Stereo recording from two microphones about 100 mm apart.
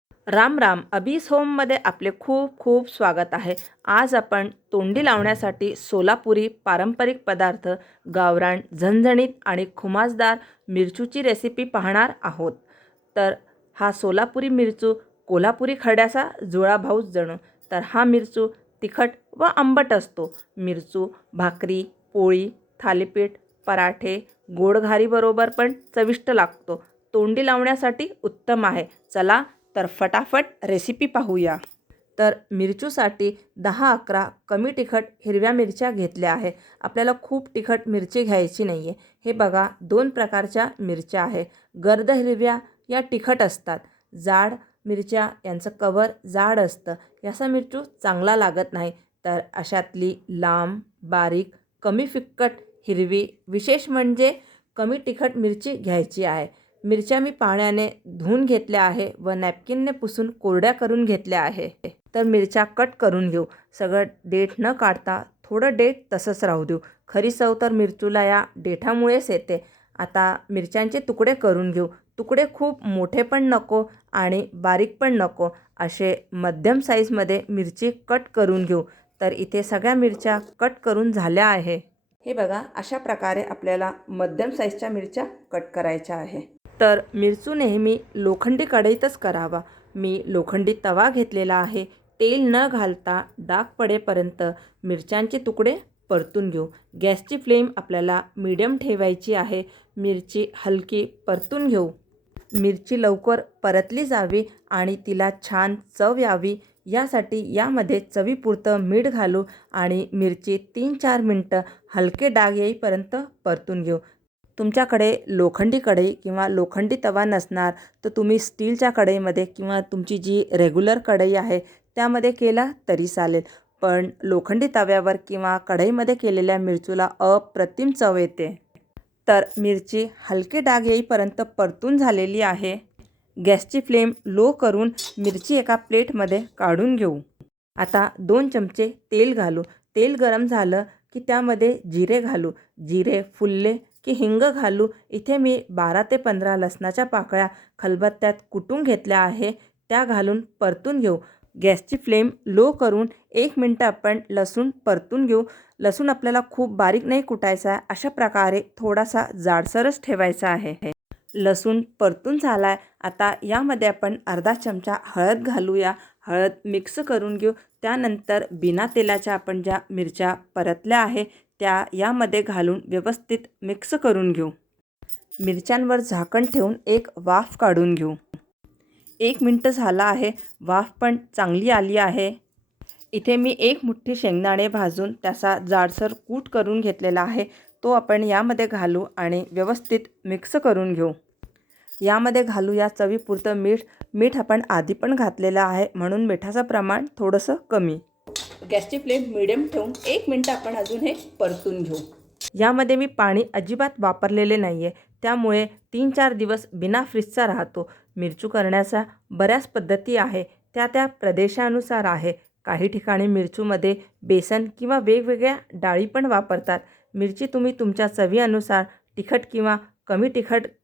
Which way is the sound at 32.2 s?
40° right (ahead or behind).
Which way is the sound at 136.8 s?
5° right (ahead or behind).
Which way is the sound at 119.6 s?
55° right (ahead or behind).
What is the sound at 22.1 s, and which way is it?
A woman's voice, 15° right (ahead or behind).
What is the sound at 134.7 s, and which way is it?
Speech, 5° right (ahead or behind).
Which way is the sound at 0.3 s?
5° right (ahead or behind).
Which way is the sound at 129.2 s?
25° right (ahead or behind).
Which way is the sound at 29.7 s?
10° left (ahead or behind).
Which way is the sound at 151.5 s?
25° right (ahead or behind).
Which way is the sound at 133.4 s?
25° right (ahead or behind).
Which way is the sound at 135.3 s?
35° right (ahead or behind).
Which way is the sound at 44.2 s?
55° right (ahead or behind).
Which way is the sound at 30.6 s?
5° right (ahead or behind).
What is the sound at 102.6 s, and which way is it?
A woman's voice, 40° right (ahead or behind).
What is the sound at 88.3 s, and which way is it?
A woman's voice, 45° right (ahead or behind).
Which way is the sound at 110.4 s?
40° right (ahead or behind).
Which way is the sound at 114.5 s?
20° right (ahead or behind).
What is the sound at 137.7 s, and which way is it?
A woman's voice, 40° right (ahead or behind).